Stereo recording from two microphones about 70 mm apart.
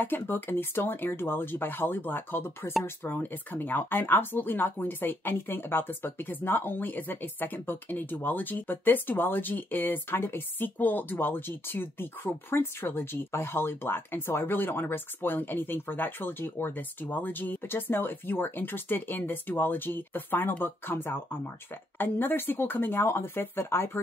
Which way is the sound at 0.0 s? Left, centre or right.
Left.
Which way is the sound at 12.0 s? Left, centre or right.
Left.